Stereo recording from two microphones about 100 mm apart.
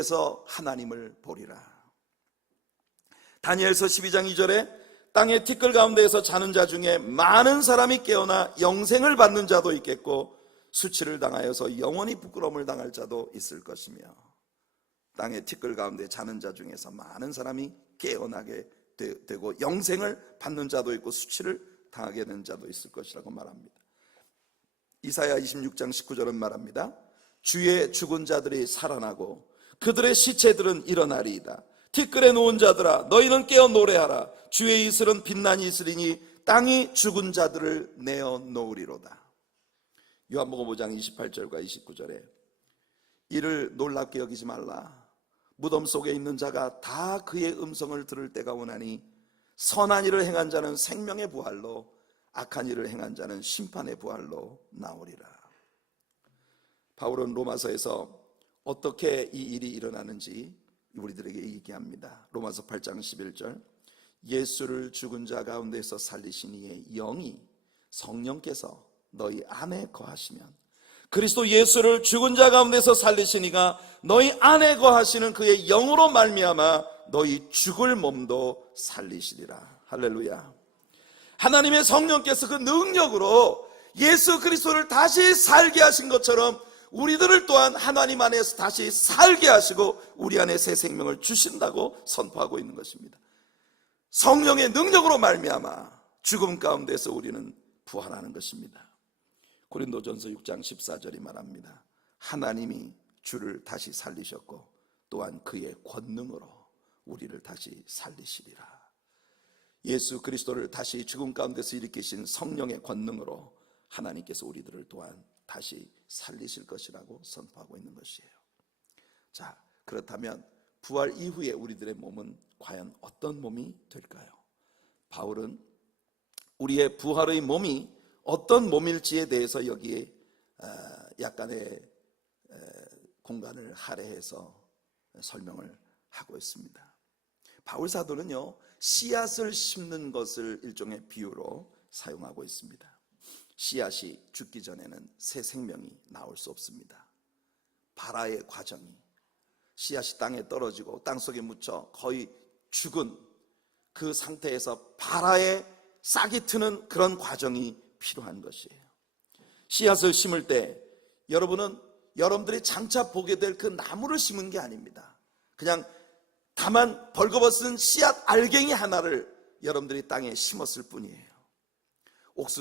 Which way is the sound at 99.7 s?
65° left (ahead or behind).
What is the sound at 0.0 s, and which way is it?
Speech, 35° left (ahead or behind).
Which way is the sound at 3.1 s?
30° left (ahead or behind).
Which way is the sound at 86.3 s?
45° left (ahead or behind).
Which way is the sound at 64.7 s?
45° left (ahead or behind).